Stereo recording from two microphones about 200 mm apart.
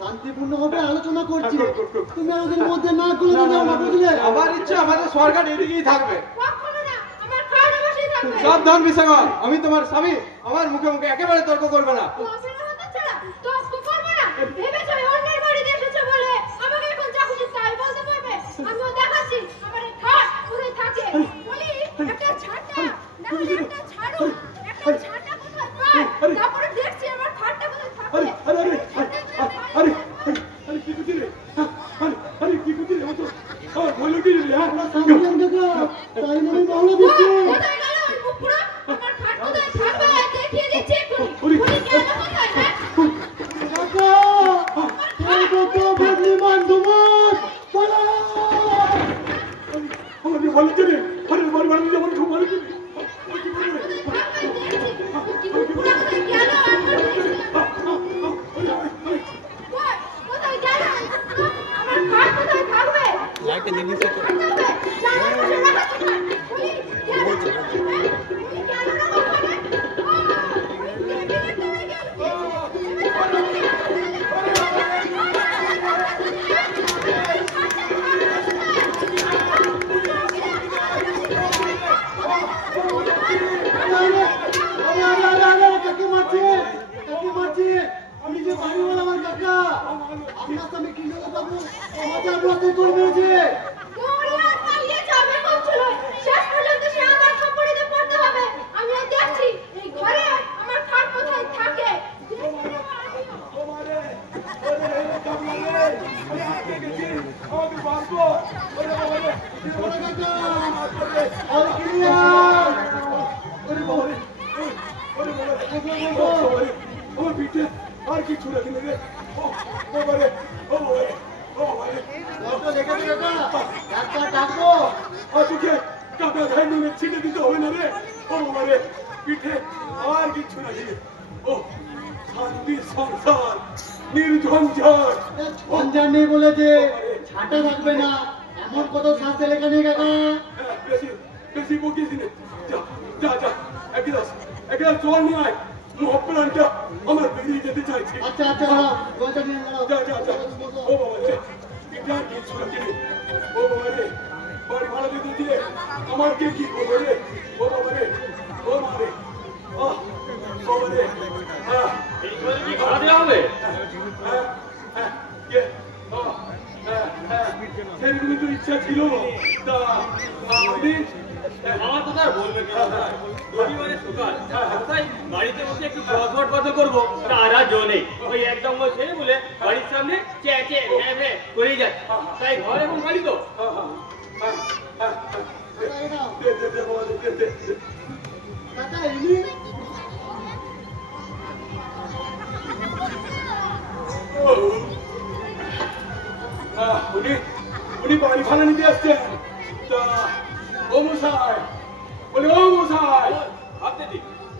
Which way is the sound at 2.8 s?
25° right (ahead or behind).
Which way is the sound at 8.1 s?
25° right (ahead or behind).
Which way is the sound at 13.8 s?
25° right (ahead or behind).